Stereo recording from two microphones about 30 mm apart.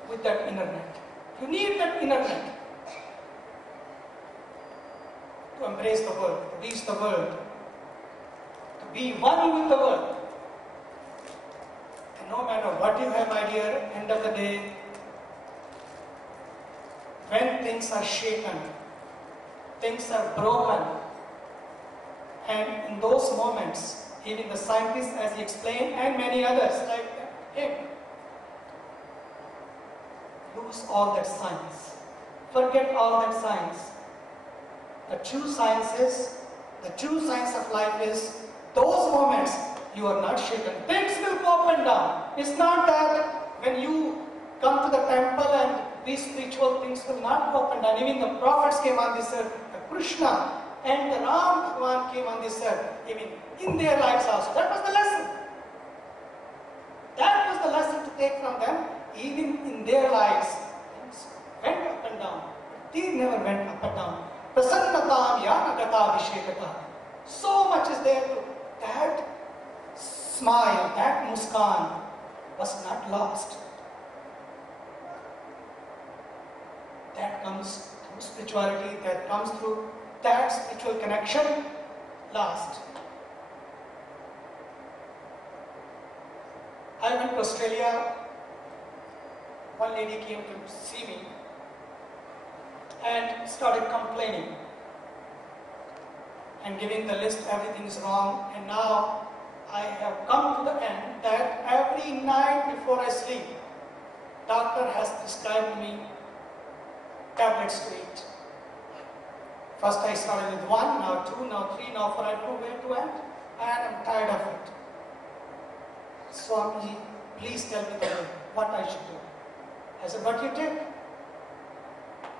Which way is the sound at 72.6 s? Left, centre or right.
Left.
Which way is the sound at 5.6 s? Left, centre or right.
Centre.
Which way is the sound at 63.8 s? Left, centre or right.
Centre.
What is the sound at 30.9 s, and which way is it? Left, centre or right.
A woman's voice, centre.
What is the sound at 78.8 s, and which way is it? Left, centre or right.
A man's voice, centre.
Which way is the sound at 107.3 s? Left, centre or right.
Centre.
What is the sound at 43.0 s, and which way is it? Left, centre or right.
A man's voice, centre.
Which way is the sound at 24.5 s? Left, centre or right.
Centre.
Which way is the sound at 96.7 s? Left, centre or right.
Centre.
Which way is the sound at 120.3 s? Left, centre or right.
Centre.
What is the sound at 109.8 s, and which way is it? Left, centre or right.
A man's voice, centre.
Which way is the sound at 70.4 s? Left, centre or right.
Centre.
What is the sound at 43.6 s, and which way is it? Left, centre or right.
A man's voice, centre.